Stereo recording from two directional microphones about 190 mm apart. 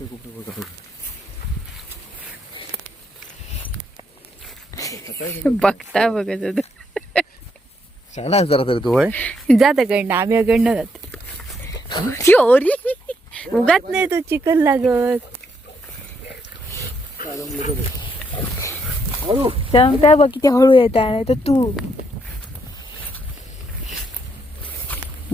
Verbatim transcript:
बघता बघत होतो शाळा जरा तरी तू जात कडनं आम्ही अकडनं जातो ओरी उगाच नाही तो चिकन लागत चंप्या बघ किती हळू येत आहे तर तू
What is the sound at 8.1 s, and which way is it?
Speech, 35° left (ahead or behind).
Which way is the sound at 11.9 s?
20° left (ahead or behind).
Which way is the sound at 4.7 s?
15° left (ahead or behind).